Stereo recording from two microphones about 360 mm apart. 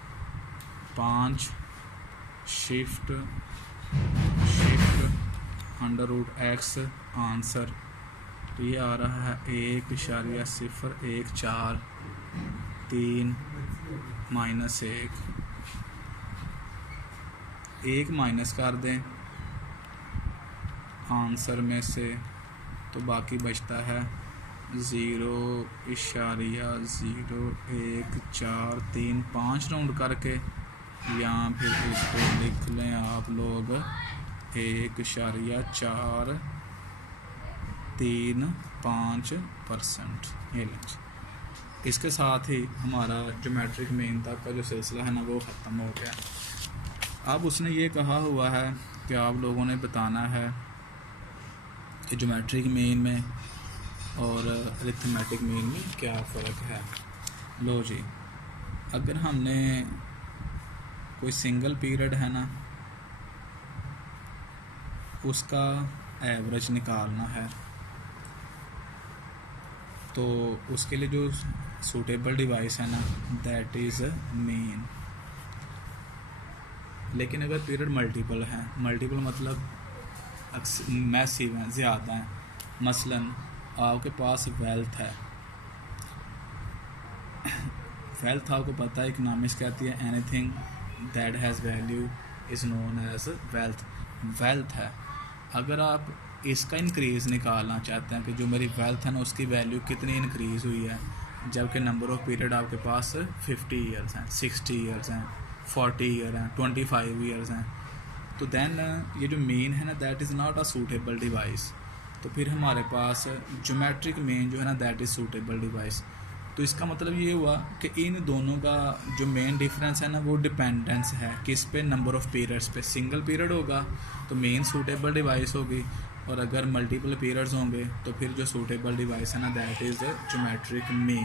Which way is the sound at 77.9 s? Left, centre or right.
Right.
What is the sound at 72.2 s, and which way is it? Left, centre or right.
Speech, right.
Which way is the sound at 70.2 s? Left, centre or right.
Right.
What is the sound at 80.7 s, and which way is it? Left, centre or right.
Speech, right.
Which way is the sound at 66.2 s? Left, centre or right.
Right.